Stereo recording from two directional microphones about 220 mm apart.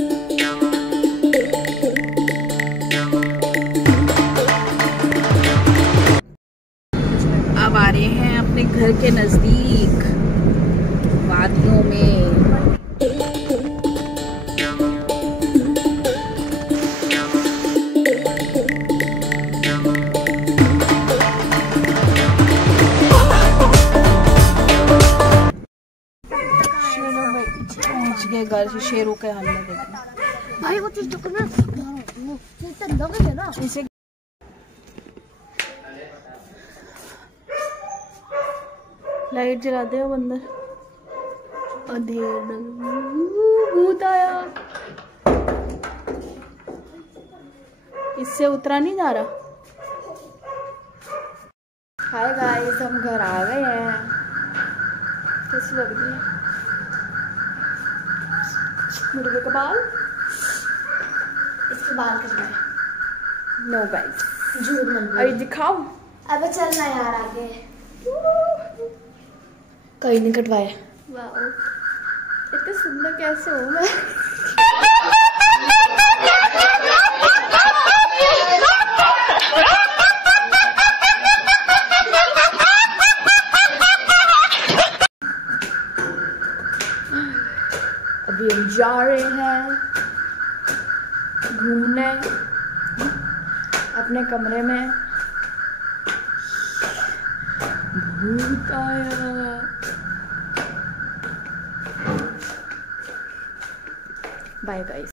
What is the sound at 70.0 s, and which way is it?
A woman's voice, 35° right (ahead or behind).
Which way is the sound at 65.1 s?
Centre (ahead or behind).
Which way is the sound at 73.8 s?
10° left (ahead or behind).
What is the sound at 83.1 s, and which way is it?
Honk, centre (ahead or behind).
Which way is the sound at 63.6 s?
5° right (ahead or behind).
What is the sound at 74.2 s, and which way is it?
Fowl, centre (ahead or behind).